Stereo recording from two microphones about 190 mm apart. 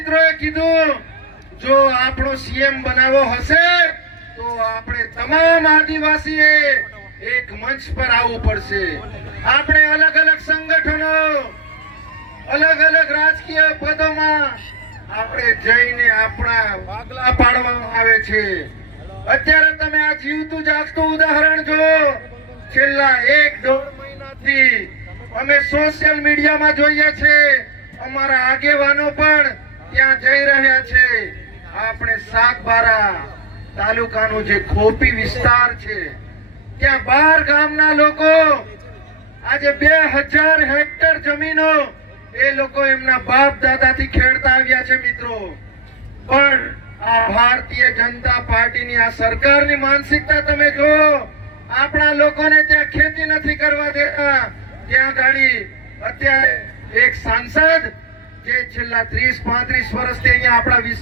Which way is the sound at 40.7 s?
60° left (ahead or behind).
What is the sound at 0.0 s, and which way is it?
A man's voice, 65° left (ahead or behind).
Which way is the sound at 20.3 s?
65° left (ahead or behind).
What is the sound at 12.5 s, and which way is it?
A man's voice, 65° left (ahead or behind).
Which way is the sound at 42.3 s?
65° left (ahead or behind).